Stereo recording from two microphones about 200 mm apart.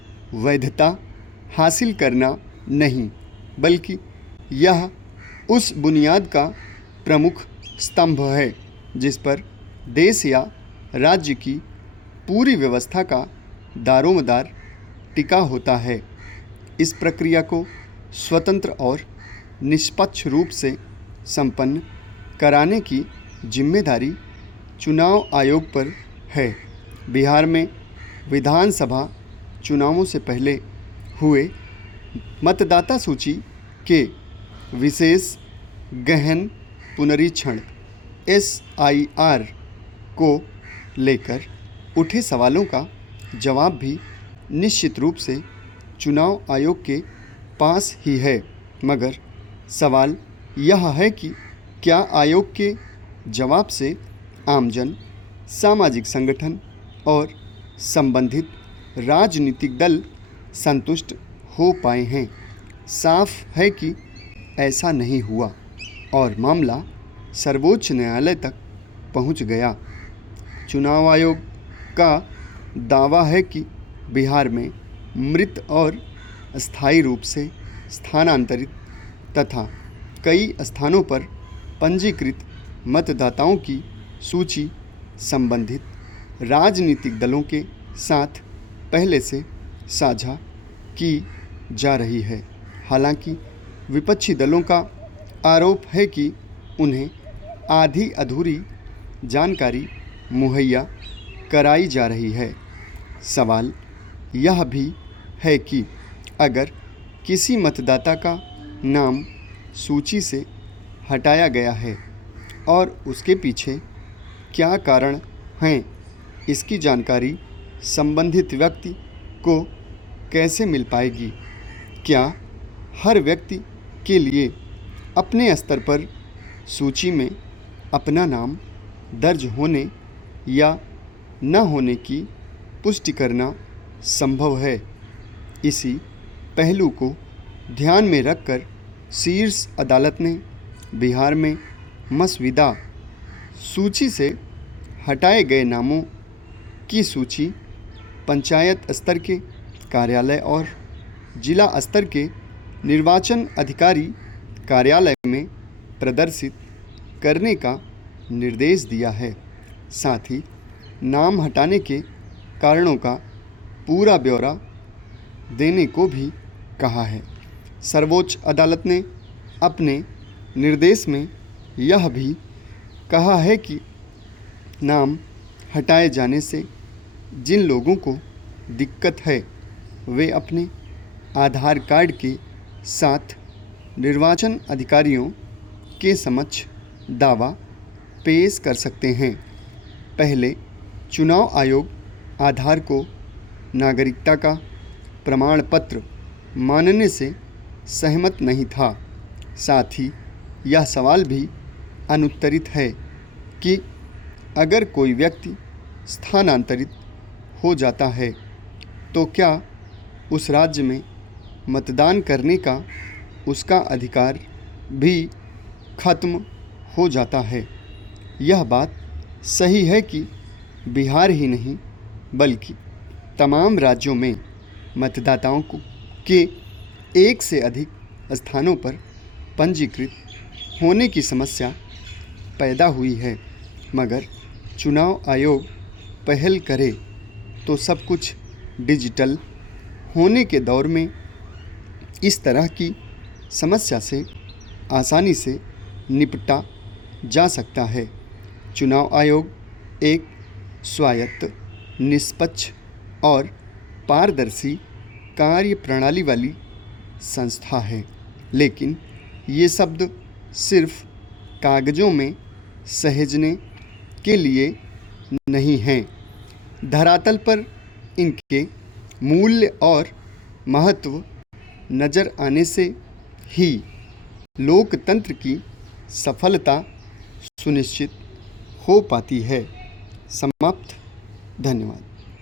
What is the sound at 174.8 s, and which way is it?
Speech, 40° left (ahead or behind).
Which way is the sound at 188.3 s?
45° left (ahead or behind).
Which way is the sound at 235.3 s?
45° left (ahead or behind).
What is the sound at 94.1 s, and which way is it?
Speech, 40° left (ahead or behind).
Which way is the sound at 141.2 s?
40° left (ahead or behind).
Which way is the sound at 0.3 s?
40° left (ahead or behind).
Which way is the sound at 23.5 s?
40° left (ahead or behind).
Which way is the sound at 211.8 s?
45° left (ahead or behind).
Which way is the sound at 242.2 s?
45° left (ahead or behind).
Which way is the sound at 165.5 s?
40° left (ahead or behind).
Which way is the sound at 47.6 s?
40° left (ahead or behind).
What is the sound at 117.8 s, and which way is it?
A man's voice, 40° left (ahead or behind).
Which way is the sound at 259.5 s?
45° left (ahead or behind).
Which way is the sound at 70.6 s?
40° left (ahead or behind).